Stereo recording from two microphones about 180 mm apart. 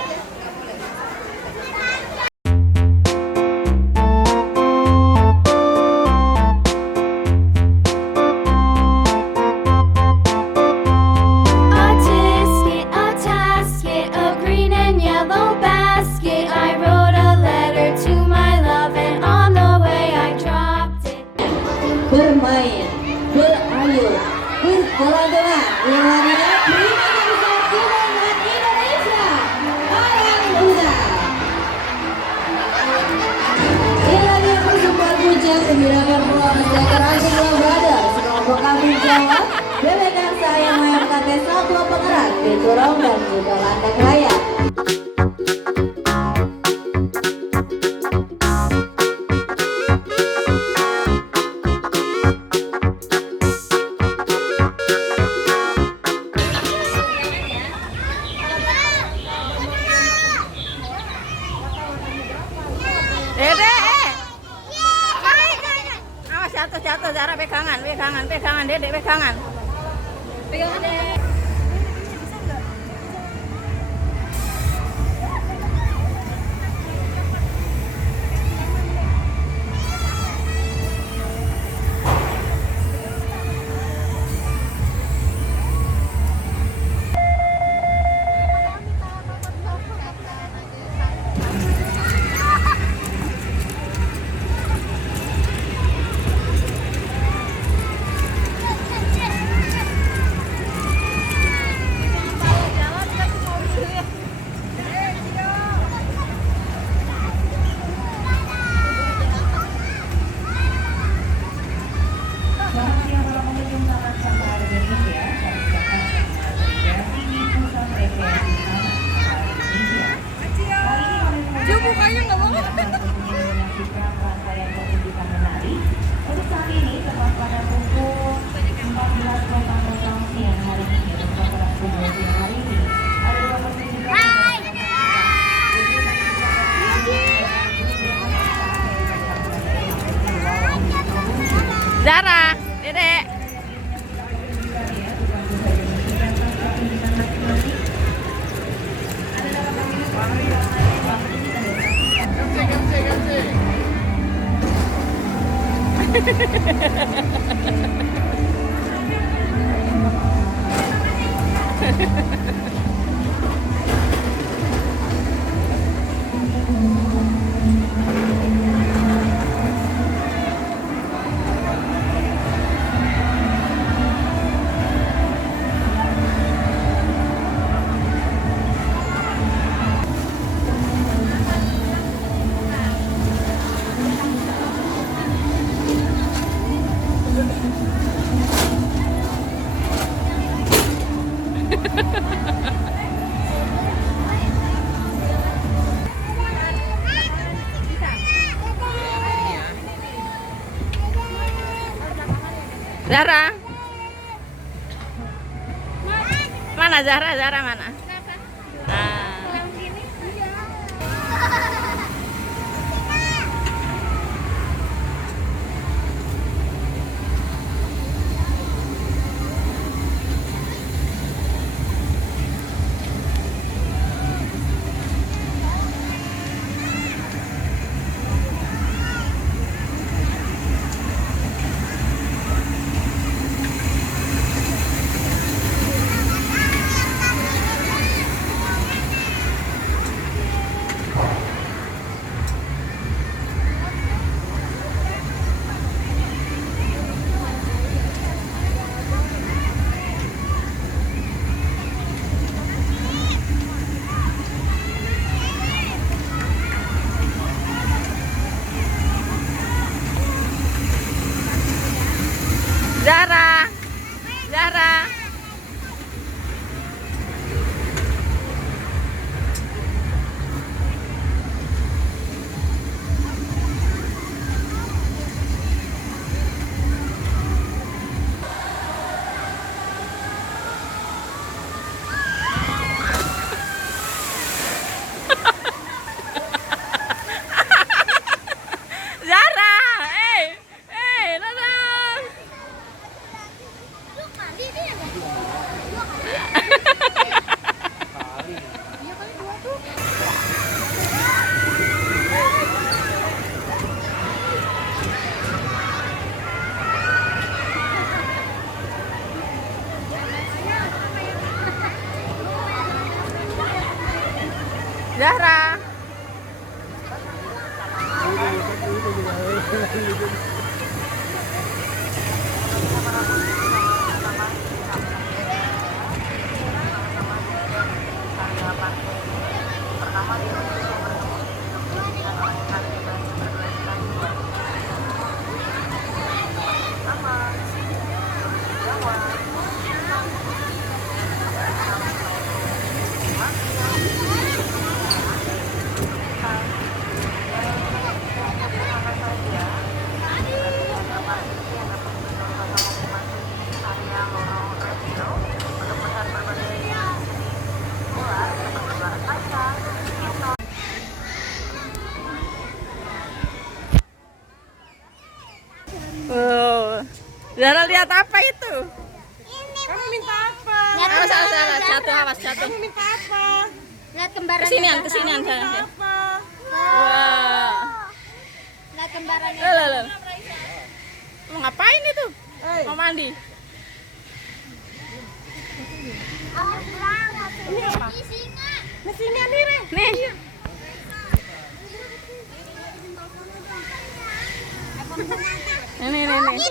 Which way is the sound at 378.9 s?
35° left (ahead or behind).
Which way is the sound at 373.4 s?
65° right (ahead or behind).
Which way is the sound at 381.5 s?
25° right (ahead or behind).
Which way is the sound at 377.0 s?
25° right (ahead or behind).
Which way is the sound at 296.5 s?
5° right (ahead or behind).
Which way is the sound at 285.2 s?
5° right (ahead or behind).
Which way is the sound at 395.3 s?
45° left (ahead or behind).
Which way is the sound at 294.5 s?
60° right (ahead or behind).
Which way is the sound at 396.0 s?
20° right (ahead or behind).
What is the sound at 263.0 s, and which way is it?
Vehicle, 10° right (ahead or behind).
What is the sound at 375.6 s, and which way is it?
Child singing, 75° right (ahead or behind).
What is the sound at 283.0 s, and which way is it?
Music, centre (ahead or behind).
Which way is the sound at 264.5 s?
10° right (ahead or behind).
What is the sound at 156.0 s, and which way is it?
Vehicle, 15° right (ahead or behind).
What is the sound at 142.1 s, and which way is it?
Music, 5° left (ahead or behind).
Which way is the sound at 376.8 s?
70° right (ahead or behind).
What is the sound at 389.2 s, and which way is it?
Speech, 40° left (ahead or behind).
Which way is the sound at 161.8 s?
15° right (ahead or behind).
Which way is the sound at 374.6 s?
25° right (ahead or behind).